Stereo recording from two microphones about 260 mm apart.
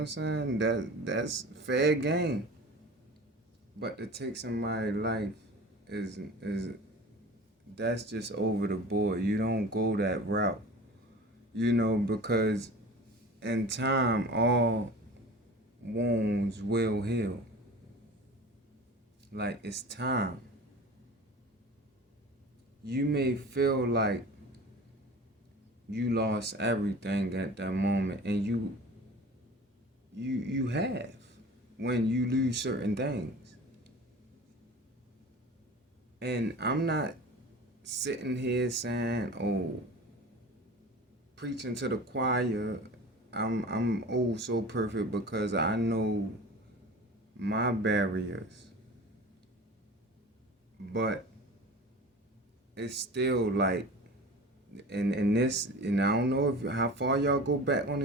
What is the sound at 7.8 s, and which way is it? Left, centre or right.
Speech, right.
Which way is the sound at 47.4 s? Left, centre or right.
Right.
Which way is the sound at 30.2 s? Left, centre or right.
Right.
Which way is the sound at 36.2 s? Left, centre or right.
Right.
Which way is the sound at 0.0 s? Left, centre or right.
Right.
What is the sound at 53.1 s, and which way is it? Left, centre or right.
Speech, right.